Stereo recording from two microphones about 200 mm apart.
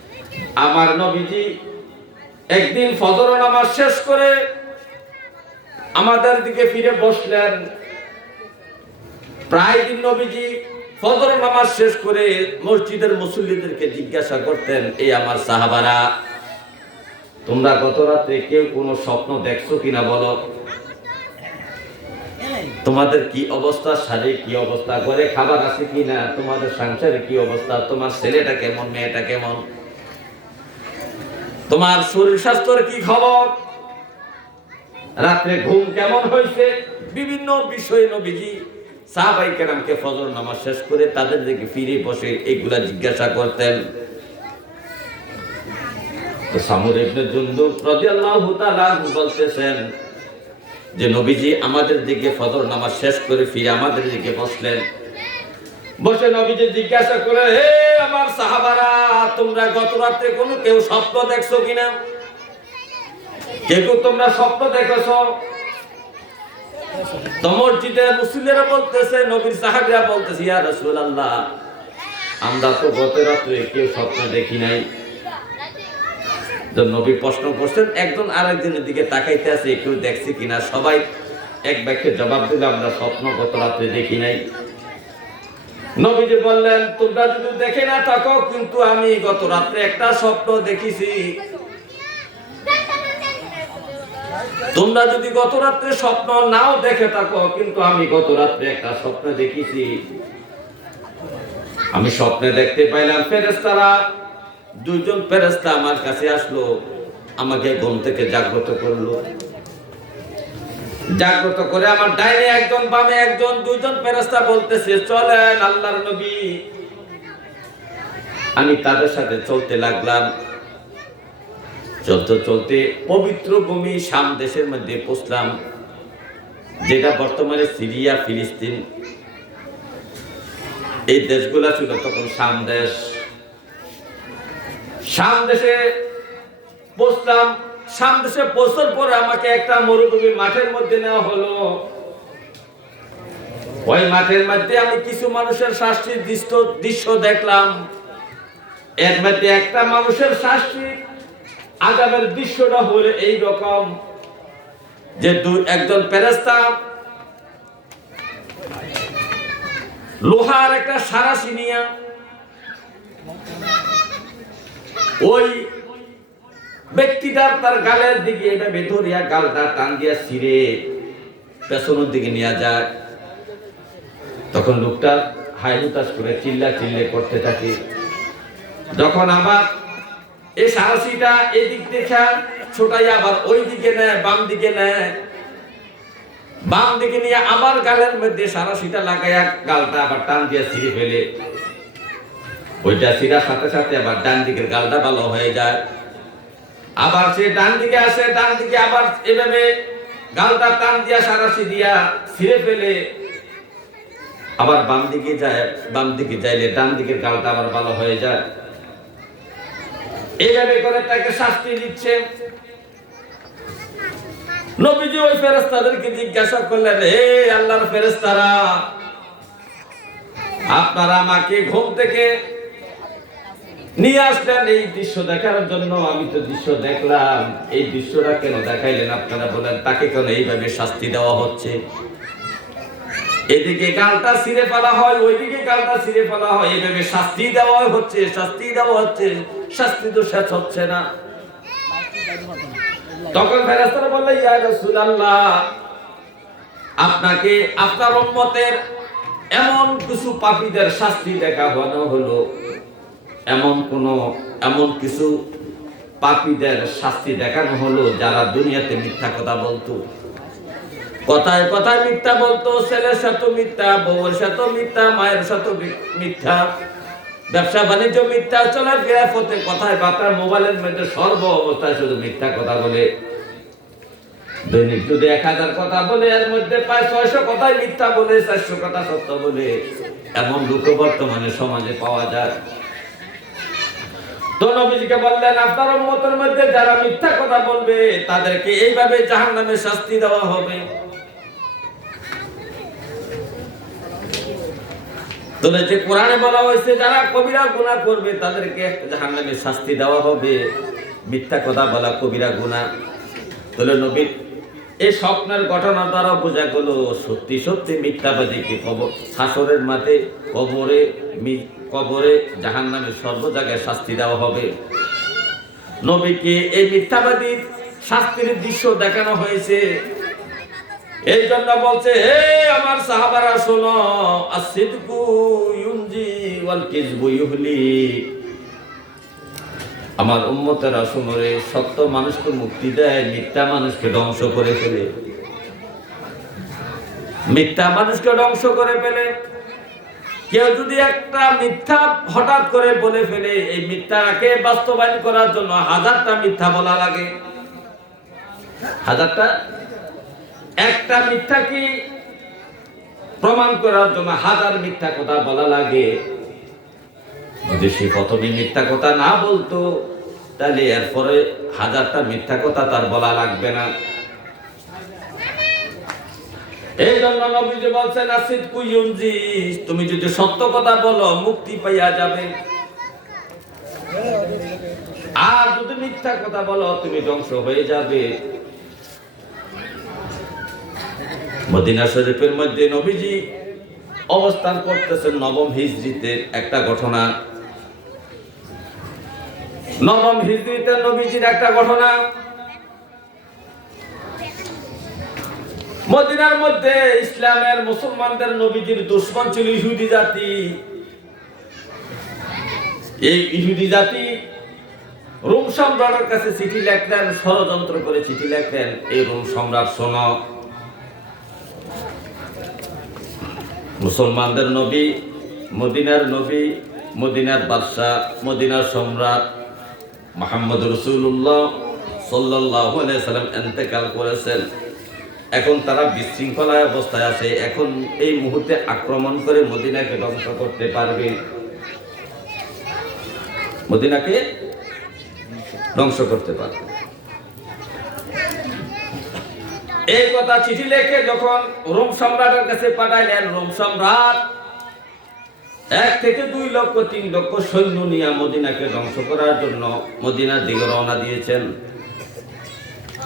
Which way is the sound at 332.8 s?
Centre (ahead or behind).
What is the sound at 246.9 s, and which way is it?
Speech, 5° right (ahead or behind).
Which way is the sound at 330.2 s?
Centre (ahead or behind).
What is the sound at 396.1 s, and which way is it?
A man's voice, centre (ahead or behind).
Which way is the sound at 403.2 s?
Centre (ahead or behind).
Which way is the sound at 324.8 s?
5° left (ahead or behind).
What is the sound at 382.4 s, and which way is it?
A man's voice, 5° left (ahead or behind).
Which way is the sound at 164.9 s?
60° right (ahead or behind).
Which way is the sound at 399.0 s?
Centre (ahead or behind).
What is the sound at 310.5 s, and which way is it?
A man's voice, 10° left (ahead or behind).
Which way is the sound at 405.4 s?
5° right (ahead or behind).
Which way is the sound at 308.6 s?
55° right (ahead or behind).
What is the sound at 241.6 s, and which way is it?
Children playing, 55° right (ahead or behind).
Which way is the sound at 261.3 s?
5° left (ahead or behind).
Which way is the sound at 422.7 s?
5° left (ahead or behind).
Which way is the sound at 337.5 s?
5° left (ahead or behind).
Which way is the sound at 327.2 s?
Centre (ahead or behind).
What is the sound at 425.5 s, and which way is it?
A man's voice, centre (ahead or behind).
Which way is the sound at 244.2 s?
15° right (ahead or behind).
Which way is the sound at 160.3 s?
Centre (ahead or behind).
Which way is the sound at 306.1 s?
10° left (ahead or behind).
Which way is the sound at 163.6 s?
60° right (ahead or behind).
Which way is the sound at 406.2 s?
10° left (ahead or behind).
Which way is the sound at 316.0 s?
10° left (ahead or behind).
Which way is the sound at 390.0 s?
5° left (ahead or behind).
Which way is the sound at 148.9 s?
Centre (ahead or behind).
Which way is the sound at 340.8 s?
5° left (ahead or behind).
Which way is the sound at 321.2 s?
Centre (ahead or behind).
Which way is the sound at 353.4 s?
5° right (ahead or behind).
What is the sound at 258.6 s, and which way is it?
A man's voice, 65° right (ahead or behind).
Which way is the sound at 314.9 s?
65° right (ahead or behind).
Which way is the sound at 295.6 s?
5° left (ahead or behind).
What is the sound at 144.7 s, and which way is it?
A man's voice, 5° left (ahead or behind).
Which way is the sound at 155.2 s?
5° left (ahead or behind).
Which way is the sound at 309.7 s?
10° left (ahead or behind).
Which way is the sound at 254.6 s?
Centre (ahead or behind).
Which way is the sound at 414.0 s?
5° left (ahead or behind).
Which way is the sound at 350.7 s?
5° right (ahead or behind).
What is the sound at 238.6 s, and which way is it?
A man's voice, centre (ahead or behind).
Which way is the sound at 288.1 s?
5° right (ahead or behind).